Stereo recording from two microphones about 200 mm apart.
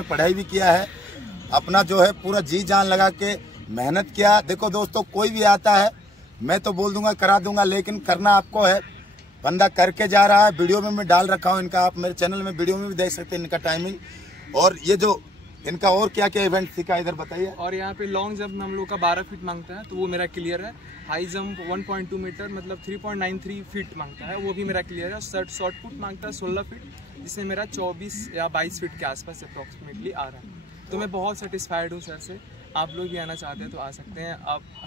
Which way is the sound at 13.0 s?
15° right (ahead or behind).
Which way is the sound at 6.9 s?
5° left (ahead or behind).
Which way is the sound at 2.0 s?
15° right (ahead or behind).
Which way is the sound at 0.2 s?
5° left (ahead or behind).